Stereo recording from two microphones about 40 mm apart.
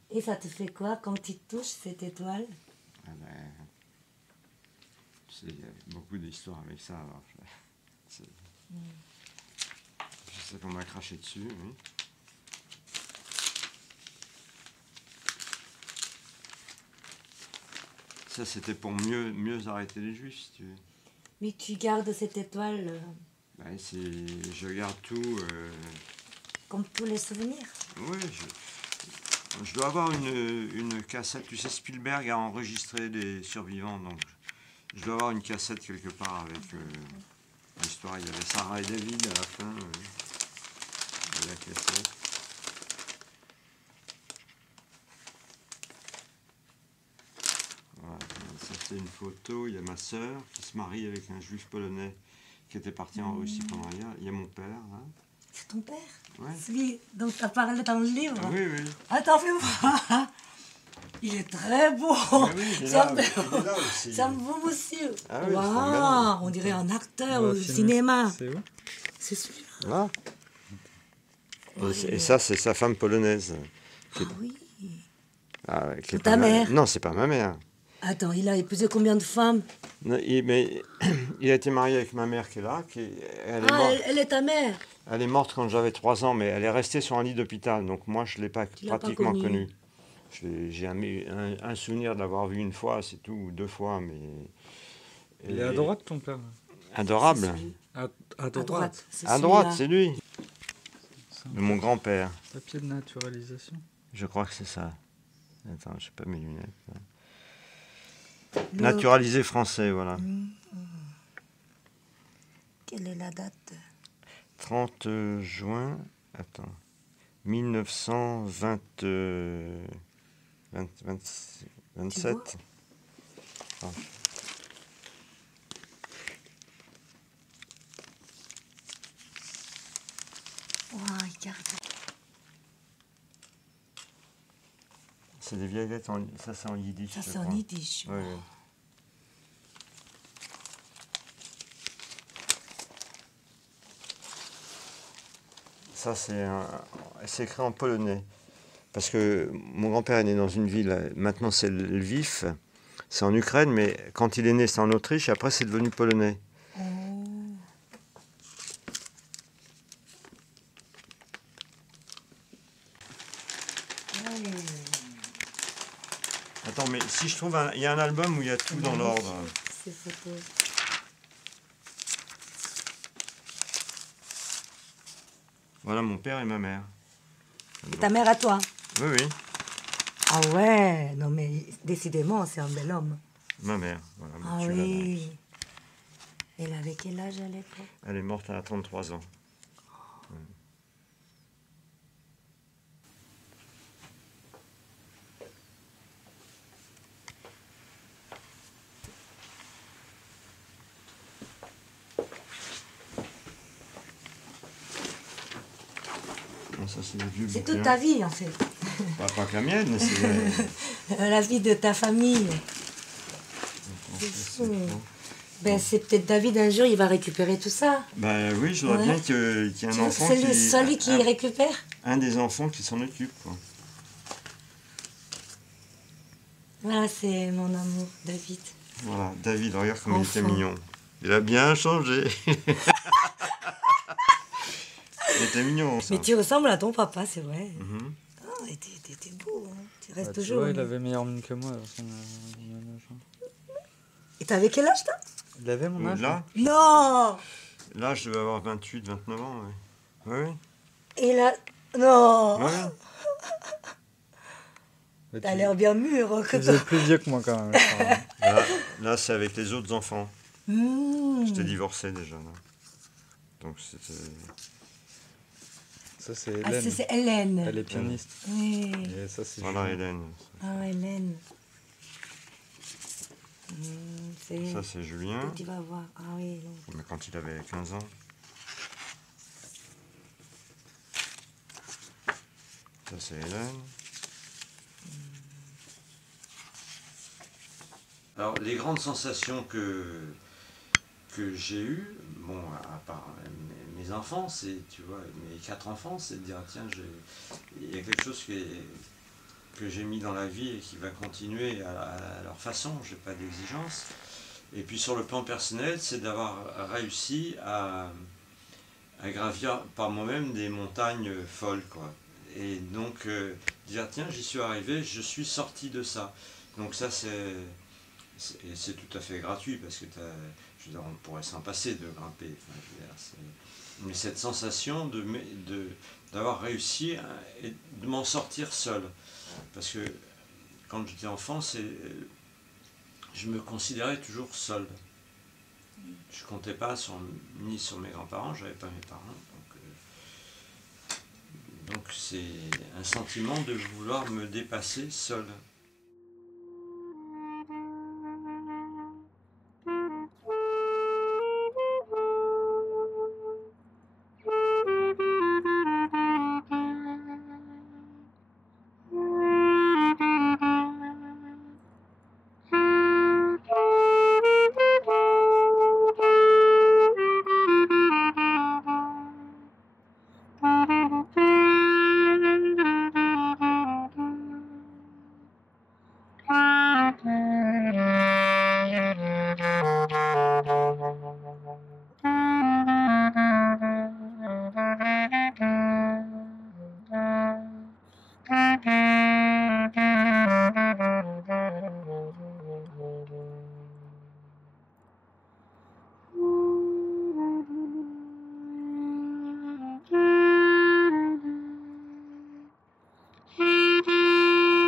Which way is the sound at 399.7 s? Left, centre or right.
Centre.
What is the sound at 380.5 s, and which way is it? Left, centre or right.
Brass instrument, centre.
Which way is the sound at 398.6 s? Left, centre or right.
Right.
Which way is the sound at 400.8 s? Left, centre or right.
Centre.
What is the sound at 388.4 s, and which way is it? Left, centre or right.
Music, centre.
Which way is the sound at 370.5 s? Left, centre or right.
Right.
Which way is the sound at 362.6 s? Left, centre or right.
Right.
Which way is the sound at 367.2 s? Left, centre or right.
Right.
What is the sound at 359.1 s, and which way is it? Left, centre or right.
Music, right.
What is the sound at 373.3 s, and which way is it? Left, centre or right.
Music, right.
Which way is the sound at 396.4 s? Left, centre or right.
Centre.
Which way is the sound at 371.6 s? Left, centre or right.
Centre.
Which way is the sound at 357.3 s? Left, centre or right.
Centre.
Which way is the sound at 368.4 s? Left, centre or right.
Right.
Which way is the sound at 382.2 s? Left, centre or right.
Centre.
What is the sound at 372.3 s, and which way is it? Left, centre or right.
Music, centre.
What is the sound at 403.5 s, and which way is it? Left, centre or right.
Clarinet, right.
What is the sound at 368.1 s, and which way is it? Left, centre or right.
Music, centre.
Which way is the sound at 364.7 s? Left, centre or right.
Centre.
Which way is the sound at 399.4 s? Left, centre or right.
Centre.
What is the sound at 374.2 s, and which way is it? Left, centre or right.
Music, centre.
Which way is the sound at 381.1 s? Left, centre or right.
Centre.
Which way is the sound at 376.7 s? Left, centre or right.
Right.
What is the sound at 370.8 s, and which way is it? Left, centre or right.
Music, centre.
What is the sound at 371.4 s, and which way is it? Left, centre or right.
Music, centre.